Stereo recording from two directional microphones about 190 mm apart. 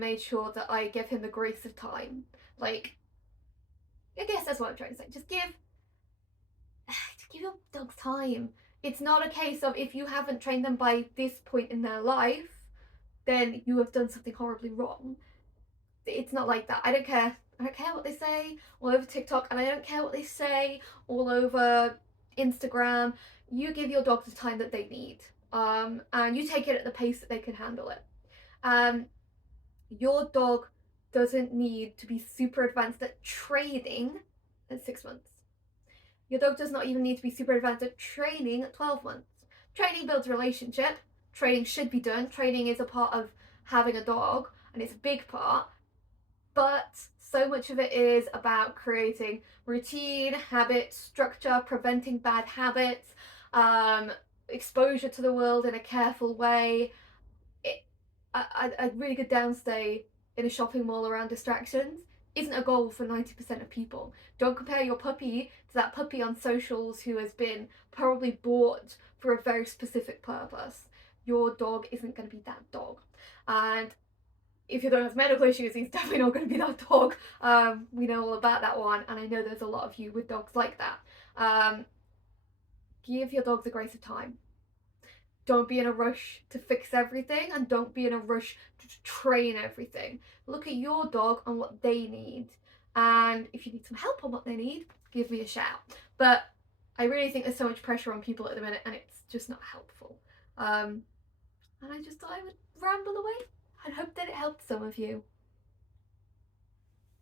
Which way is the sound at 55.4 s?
15° left (ahead or behind).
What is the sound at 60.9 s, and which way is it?
Speech, 15° left (ahead or behind).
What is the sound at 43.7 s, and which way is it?
Speech, 15° left (ahead or behind).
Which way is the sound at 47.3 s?
15° left (ahead or behind).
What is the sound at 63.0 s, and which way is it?
Speech, 15° left (ahead or behind).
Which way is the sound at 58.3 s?
15° left (ahead or behind).